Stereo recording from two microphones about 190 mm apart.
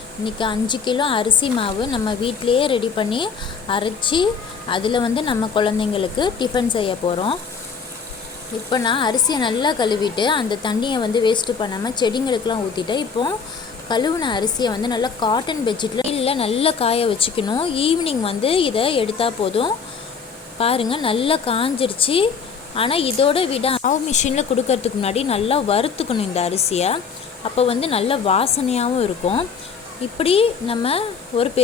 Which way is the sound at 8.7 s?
25° left (ahead or behind).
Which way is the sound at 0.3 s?
25° left (ahead or behind).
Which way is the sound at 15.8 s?
25° left (ahead or behind).